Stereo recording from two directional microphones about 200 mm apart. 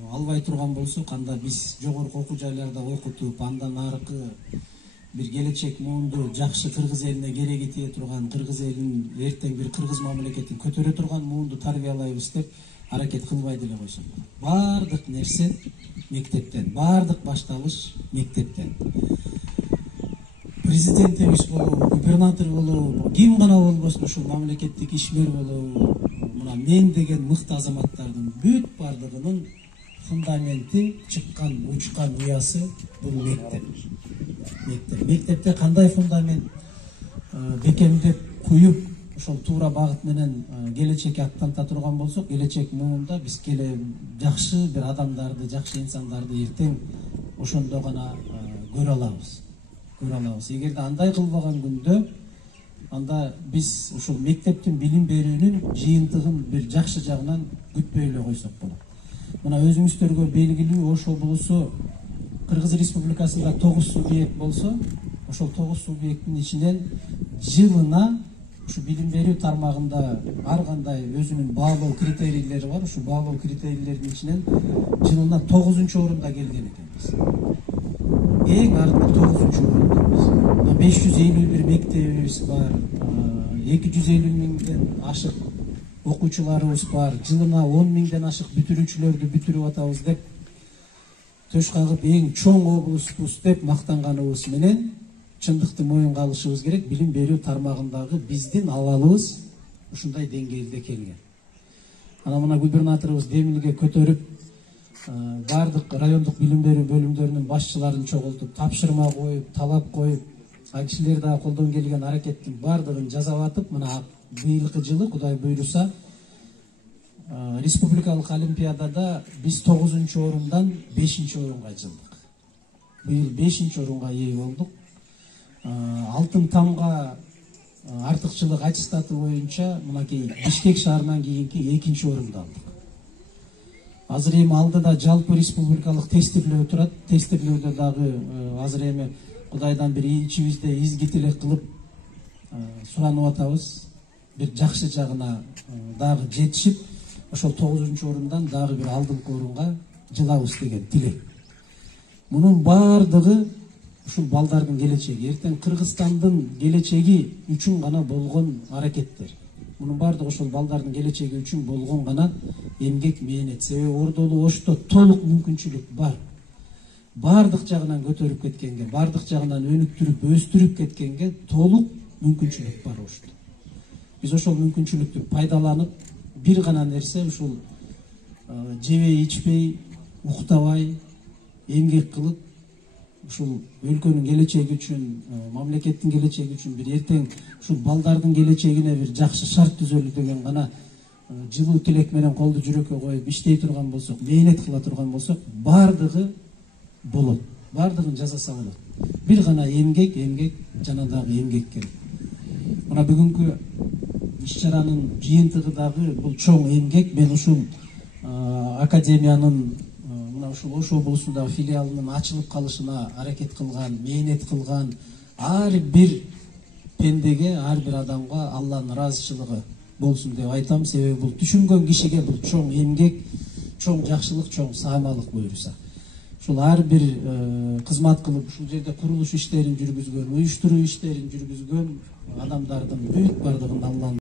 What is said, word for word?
албай турган болсок, анда биз жогорку окуу жайларда окутуп, андан аркы бир келечек муунду жакшы кыргыз элине кереги тие турган, кыргыз элин эртең бир кыргыз мамлекетин көтөрө турган муунду тарбиялайбыз деп аракет кылбай деле койсок. Бардык нерсе мектептен, бардык башталыш мектептен. Президентибиз болобу, губернатор болобу, ким гана болбосун ушул мамлекеттик ишмер болобу, мына мен деген мыкты азаматтардын бүт бардыгынын фундаменти, чыккан, учкан уясы бул мектеп. Мектеп. Мектепте кандай фундамент бекемдеп куюп, ошол туура багыт менен келечекке аттанта турган болсок, келечек муунда биз келе жакшы бир адамдарды, жакшы инсандарды эртең ошондо гана көрө алабыз. Көрө алабыз. Эгерде андай кылбаган күндө, анда биз ушул мектептин билим берүүнүн жыйынтыгын бир жакшы жагынан күтпөй эле койсок болот. Мына өзүңүздөргө белгилүү Ош облусу Кыргыз Республикасында тогуз субъект болсо, ошол тогуз субъекттин ичинен жылына ушу билим берүү тармагында ар кандай өзүнүн баалоо критерийлери бар. Ушу баалоо критерийлердин ичинен жылына тогузунчу орунда келген экенбиз. Эң артта тогузунчу орундабыз. беш жүз элүү бир мектебибиз бар, эки жүз элүү миңден ашык окуучуларыбыз бар, жылына он миңден ашык бүтүрүүчүлөрдү бүтүрүп атабыз деп төш кагып эң чоң облуспуз деп мактанганыбыз менен чындыкты моюнга алышыбыз керек. Билим берүү тармагындагы биздин абалыбыз ушундай деңгээлде келген. Ана мына губернаторубуз демилге көтөрүп, бардык райондук билим берүү бөлүмдөрүнүн башчыларын чогултуп, тапшырма коюп, талап коюп, ал кишилер да колдон келген аракеттин бардыгын жасап атып, мына быйылкы жылы Кудай буйруса республикалык олимпиадада биз тогузунчу орундан бешинчи орунга жылдык. Быйыл бешинчи орунга ээ болдук. Алтын тамга артыкчылык аттестаты боюнча мынакей Бишкек шаарынан кийинки экинчи орунду алдык. Азыр эми алдыда жалпы республикалык тестирлөө турат. Тестирлөөдө дагы азыр эми Кудайдан бир ичибизде изгитилик кылып суранып атабыз. Бир жакшы жагына дагы жетишип, ошол тогузунчу орундан дагы бир алдыңкы орунга жылабыз деген тилек. Мунун бардыгы ушул балдардын келечеги, эртең Кыргызстандын келечеги үчүн гана болгон аракеттер. Мунун бардыгы ошол балдардын келечеги үчүн болгон гана эмгек мээнет. Себеби Ордолу Ошто толук мүмкүнчүлүк бар. Бардык жагынан көтөрүп кеткенге, бардык жагынан өнүктүрүп, өстүрүп кеткенге толук мүмкүнчүлүк бар Ошто. Биз ошол мүмкүнчүлүктү пайдаланып, бир гана нерсе ушул жебей, ичпей, уктабай, эмгек кылып, ушул өлкөнүн келечеги үчүн, мамлекеттин келечеги үчүн бир эртең ушул балдардын келечегине бир жакшы шарт түзөлү деген гана жылуу тилек менен колду жүрөккө коюп иштей турган болсок, мээнет кыла турган болсок, бардыгы болот. Бардыгын жасаса болот. Бир гана эмгек, эмгек, жана дагы эмгек керек. Мына бүгүнкү иш-чаранын жыйынтыгы дагы бул чоң эмгек. Мен ушул академиянын мына ушул Ош облусундагы филиалынын ачылып калышына аракет кылган, мээнет кылган ар бир пендеге, ар бир адамга Алланын ыраазычылыгы болсун деп айтам. Себеби бул түшүнгөн кишиге бул чоң эмгек, чоң жакшылык, чоң саамалык буйруса. Ушул ар бир кызмат кылып, ушул жерде курулуш иштерин жүргүзгөн, уюштуруу иштерин жүргүзгөн адамдардын бүт бардыгын Алланын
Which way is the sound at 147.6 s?
20° right (ahead or behind).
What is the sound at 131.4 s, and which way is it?
A man's voice, 30° right (ahead or behind).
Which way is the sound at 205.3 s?
30° right (ahead or behind).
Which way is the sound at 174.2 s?
30° right (ahead or behind).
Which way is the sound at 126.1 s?
25° right (ahead or behind).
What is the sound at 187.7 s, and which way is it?
A man's voice, 30° right (ahead or behind).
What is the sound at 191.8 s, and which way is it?
A man's voice, 30° right (ahead or behind).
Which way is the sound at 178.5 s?
30° right (ahead or behind).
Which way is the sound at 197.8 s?
30° right (ahead or behind).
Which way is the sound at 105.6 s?
25° right (ahead or behind).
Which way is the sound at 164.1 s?
25° right (ahead or behind).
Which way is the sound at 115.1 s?
30° right (ahead or behind).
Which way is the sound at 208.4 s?
25° right (ahead or behind).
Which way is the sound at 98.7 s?
25° right (ahead or behind).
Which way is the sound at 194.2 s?
30° right (ahead or behind).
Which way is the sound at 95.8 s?
30° right (ahead or behind).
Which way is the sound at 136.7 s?
30° right (ahead or behind).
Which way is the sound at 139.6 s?
30° right (ahead or behind).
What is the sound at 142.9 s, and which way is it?
Speech, 30° right (ahead or behind).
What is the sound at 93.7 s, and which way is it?
Speech, 30° right (ahead or behind).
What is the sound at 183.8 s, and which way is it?
A man's voice, 30° right (ahead or behind).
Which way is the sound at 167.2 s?
25° right (ahead or behind).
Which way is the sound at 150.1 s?
30° right (ahead or behind).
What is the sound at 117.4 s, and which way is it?
A man's voice, 30° right (ahead or behind).